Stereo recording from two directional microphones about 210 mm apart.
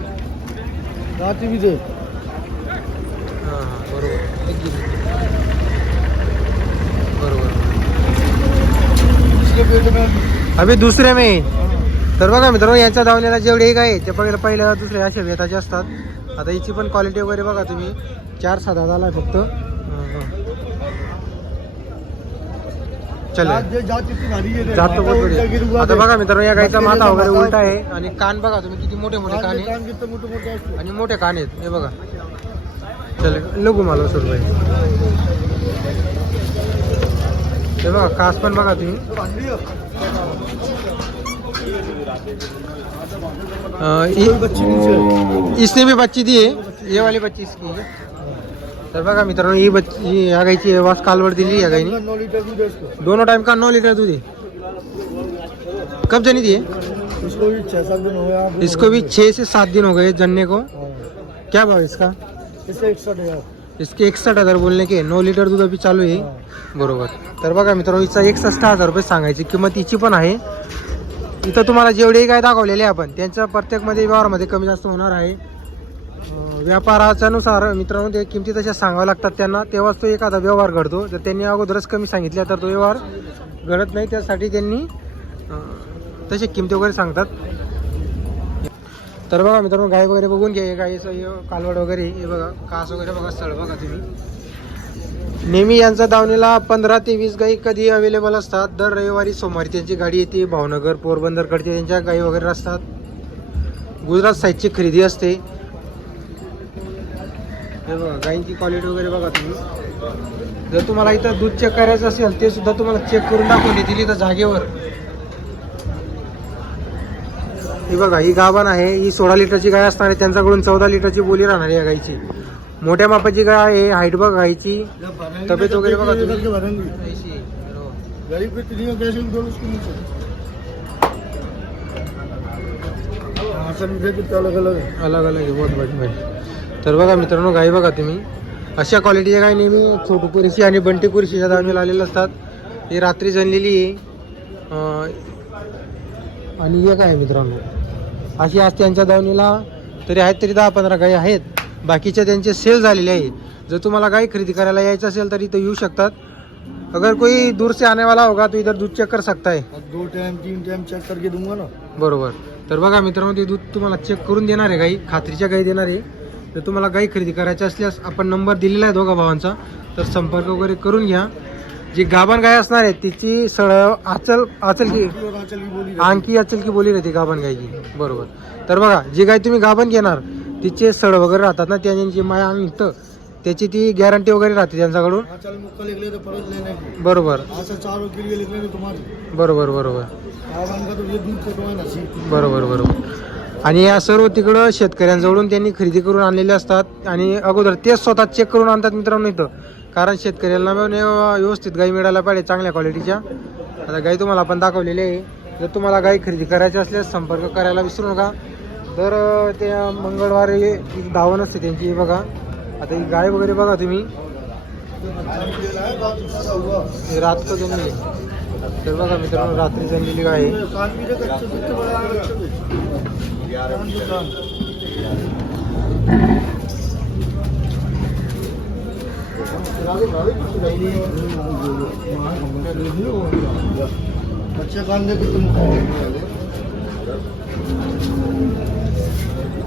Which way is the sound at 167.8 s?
Centre (ahead or behind).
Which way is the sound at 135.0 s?
5° right (ahead or behind).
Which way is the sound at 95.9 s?
Centre (ahead or behind).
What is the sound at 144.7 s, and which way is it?
A man's voice, centre (ahead or behind).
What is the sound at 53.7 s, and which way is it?
A man's voice, 15° right (ahead or behind).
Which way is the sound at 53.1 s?
10° left (ahead or behind).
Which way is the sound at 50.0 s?
Centre (ahead or behind).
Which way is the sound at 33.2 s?
10° left (ahead or behind).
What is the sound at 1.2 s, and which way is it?
Speech, 45° left (ahead or behind).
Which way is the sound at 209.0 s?
15° left (ahead or behind).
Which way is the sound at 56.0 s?
Centre (ahead or behind).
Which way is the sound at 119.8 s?
10° left (ahead or behind).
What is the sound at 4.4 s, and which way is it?
Vehicle, centre (ahead or behind).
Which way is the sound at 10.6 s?
10° left (ahead or behind).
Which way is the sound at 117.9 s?
10° left (ahead or behind).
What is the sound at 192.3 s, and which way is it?
Speech, 10° left (ahead or behind).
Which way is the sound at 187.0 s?
10° left (ahead or behind).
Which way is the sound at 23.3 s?
Centre (ahead or behind).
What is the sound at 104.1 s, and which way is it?
Speech, centre (ahead or behind).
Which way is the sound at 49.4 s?
10° left (ahead or behind).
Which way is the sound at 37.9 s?
10° left (ahead or behind).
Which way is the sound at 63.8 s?
5° right (ahead or behind).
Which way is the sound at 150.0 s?
5° left (ahead or behind).